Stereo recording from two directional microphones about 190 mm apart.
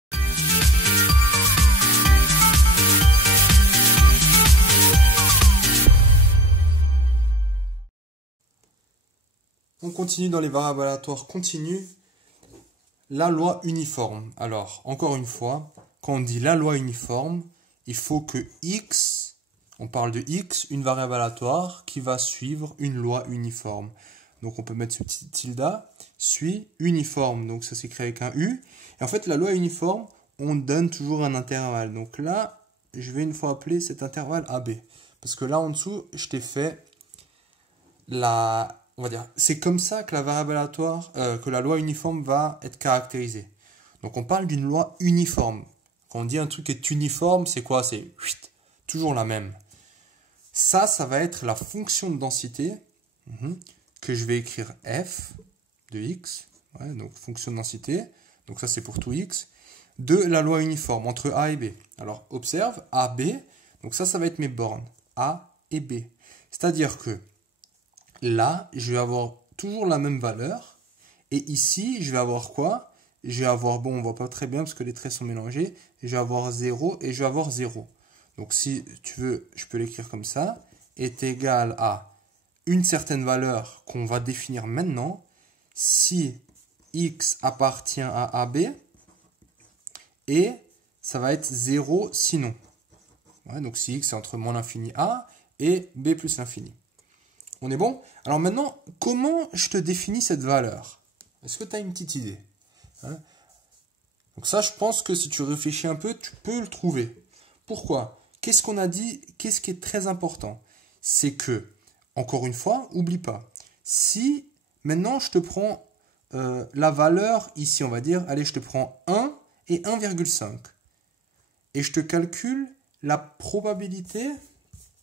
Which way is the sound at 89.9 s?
45° right (ahead or behind).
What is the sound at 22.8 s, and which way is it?
Speech, 45° right (ahead or behind).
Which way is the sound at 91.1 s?
45° right (ahead or behind).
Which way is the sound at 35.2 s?
20° right (ahead or behind).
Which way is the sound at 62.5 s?
40° right (ahead or behind).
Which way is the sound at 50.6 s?
45° right (ahead or behind).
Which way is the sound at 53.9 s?
55° right (ahead or behind).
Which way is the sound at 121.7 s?
50° right (ahead or behind).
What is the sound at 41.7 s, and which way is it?
Speech, 40° right (ahead or behind).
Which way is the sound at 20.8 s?
30° right (ahead or behind).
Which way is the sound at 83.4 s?
45° right (ahead or behind).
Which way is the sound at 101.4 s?
25° right (ahead or behind).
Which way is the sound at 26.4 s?
50° right (ahead or behind).